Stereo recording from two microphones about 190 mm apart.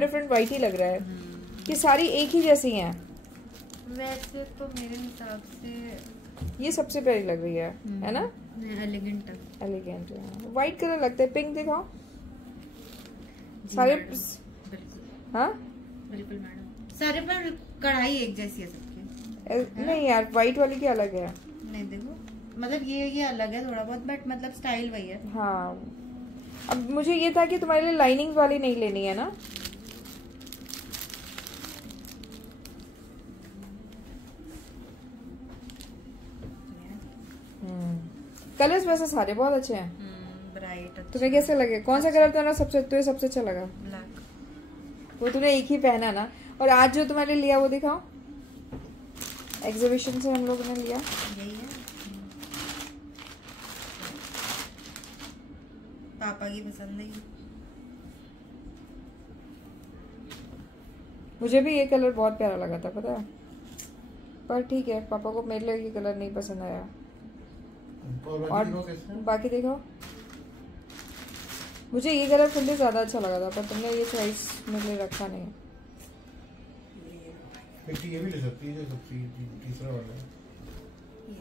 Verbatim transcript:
Different white ही लग रहा है कि सारी एक ही जैसी हैं। वैसे तो मेरे हिसाब से ये सबसे प्यारी लग रही है, है ना? एलिगेंट एलिगेंट वाइट कलर लगता है। पिंक दिखाओ सारे। हाँ बिल्कुल मैडम, सारे पर कढ़ाई एक जैसी है सबकी। नहीं यार, व्हाइट वाली की अलग है। नहीं देखो, मतलब ये ये अलग है थोड़ा बहुत, बट मतलब स्टाइल वही है। हाँ, अब मुझे ये था कि तुम्हारे लिए लाइनिंग वाली नहीं लेनी है ना। कलर्स वैसे सारे बहुत अच्छे हैं, ब्राइट। तुम्हें कैसे लगे? कौन सा कलर तुम्हारा सबसे तुम्हें सबसे अच्छा लगा? ब्लैक। वो तूने एक ही पहना ना। और आज जो तुम्हारे लिया वो दिखाओ, एग्जीबिशन से हम लोगों ने लिया। यही है, पापा की पसंद है। मुझे भी ये कलर बहुत प्यारा लगा था, पता है, पर ठीक है, पापा को मेरे लिए ये कलर नहीं पसंद आया। और बाकी देखो, मुझे ये कलर फुल्ली ज्यादा अच्छा लगा था, पर तुमने ये चॉइस मेरे लिए रखा नहीं। ये भी ले सकती है जो सबसे तीसरा वाला है।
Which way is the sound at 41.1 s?
5° left (ahead or behind).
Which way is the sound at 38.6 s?
30° left (ahead or behind).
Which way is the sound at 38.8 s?
10° left (ahead or behind).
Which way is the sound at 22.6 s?
35° left (ahead or behind).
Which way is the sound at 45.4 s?
15° left (ahead or behind).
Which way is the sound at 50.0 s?
30° left (ahead or behind).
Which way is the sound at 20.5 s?
30° left (ahead or behind).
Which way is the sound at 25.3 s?
25° left (ahead or behind).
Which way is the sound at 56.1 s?
45° left (ahead or behind).